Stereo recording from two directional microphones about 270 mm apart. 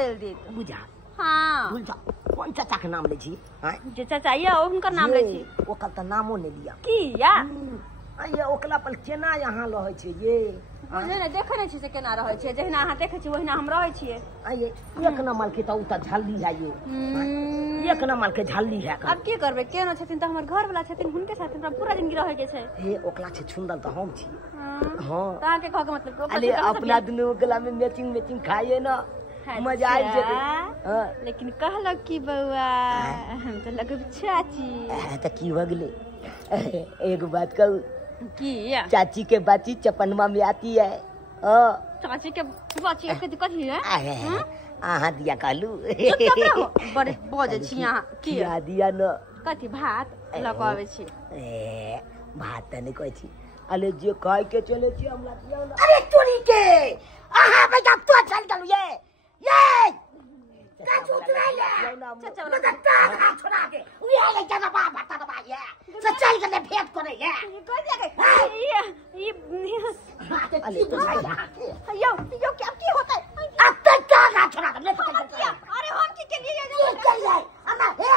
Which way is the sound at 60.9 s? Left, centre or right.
Right.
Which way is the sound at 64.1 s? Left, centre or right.
Centre.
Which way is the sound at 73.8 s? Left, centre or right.
Centre.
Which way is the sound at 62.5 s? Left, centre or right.
Right.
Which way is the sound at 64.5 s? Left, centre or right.
Centre.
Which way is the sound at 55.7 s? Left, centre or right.
Centre.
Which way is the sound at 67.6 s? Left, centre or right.
Centre.